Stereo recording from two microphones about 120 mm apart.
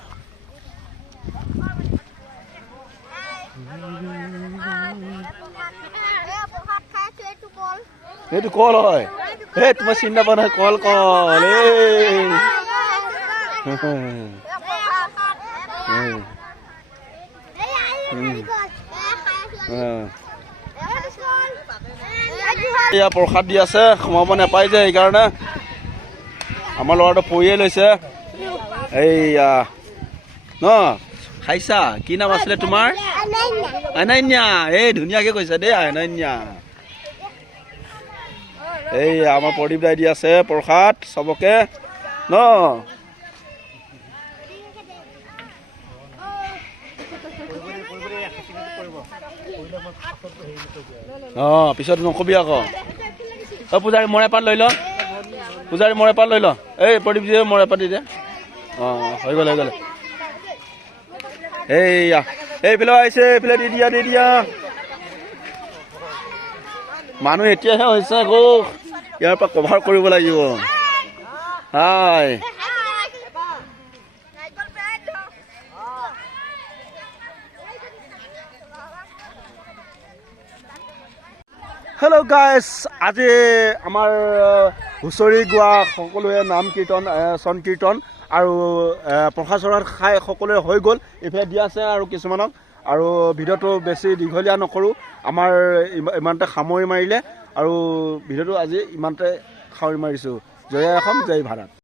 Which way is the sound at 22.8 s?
5° right (ahead or behind).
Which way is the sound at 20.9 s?
60° right (ahead or behind).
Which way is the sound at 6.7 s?
30° right (ahead or behind).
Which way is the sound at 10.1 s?
15° right (ahead or behind).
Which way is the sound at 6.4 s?
20° right (ahead or behind).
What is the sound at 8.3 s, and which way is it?
Speech, 25° right (ahead or behind).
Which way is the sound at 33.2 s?
Centre (ahead or behind).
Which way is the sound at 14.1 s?
20° right (ahead or behind).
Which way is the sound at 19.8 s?
10° left (ahead or behind).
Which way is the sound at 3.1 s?
15° right (ahead or behind).